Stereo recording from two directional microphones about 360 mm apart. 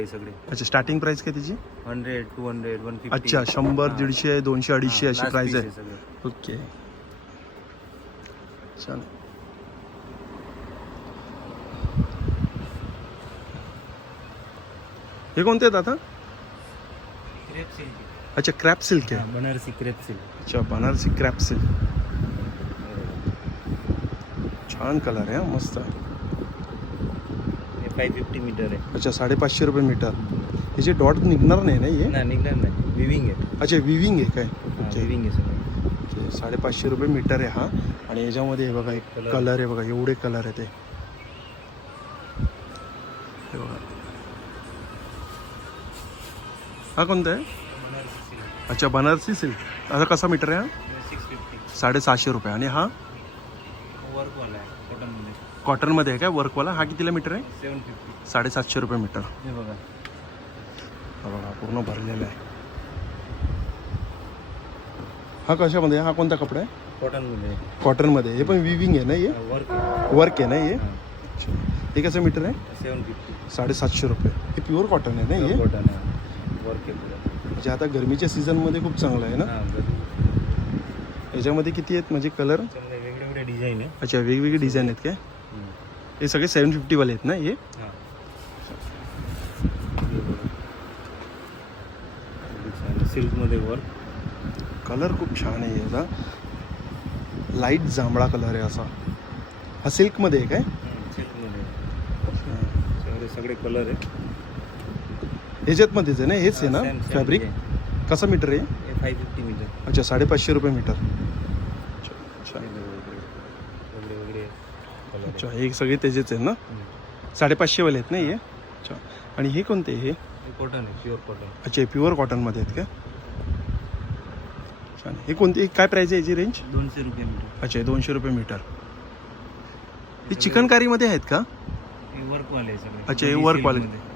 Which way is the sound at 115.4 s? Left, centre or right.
Centre.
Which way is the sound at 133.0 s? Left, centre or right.
Centre.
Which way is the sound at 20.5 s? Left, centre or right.
Centre.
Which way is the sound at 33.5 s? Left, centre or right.
Centre.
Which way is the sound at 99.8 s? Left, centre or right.
Centre.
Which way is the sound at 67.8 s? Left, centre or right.
Centre.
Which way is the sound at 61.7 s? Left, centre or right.
Centre.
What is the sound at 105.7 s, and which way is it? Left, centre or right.
Speech, centre.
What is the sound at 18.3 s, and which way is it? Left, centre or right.
Speech, centre.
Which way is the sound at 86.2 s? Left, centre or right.
Centre.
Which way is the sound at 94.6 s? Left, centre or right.
Centre.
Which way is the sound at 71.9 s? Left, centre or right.
Centre.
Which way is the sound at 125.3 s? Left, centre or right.
Centre.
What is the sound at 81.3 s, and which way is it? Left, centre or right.
A man's voice, centre.